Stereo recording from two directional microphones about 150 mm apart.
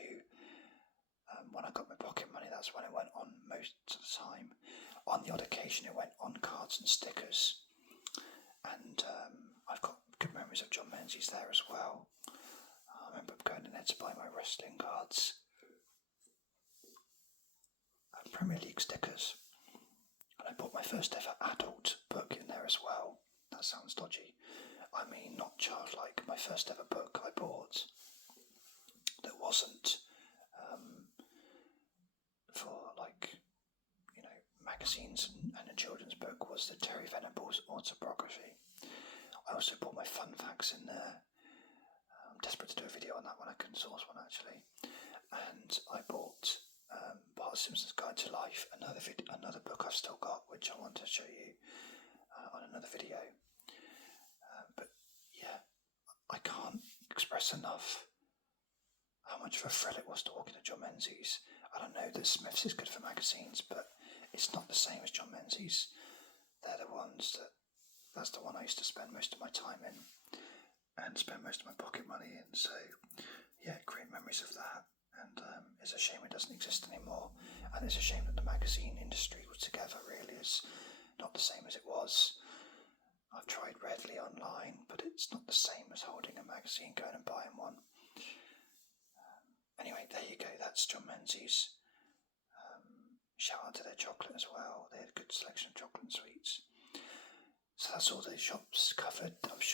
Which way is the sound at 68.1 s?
35° left (ahead or behind).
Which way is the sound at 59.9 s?
30° left (ahead or behind).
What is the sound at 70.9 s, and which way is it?
Speech, 10° left (ahead or behind).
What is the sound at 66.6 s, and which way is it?
Whispering, 35° left (ahead or behind).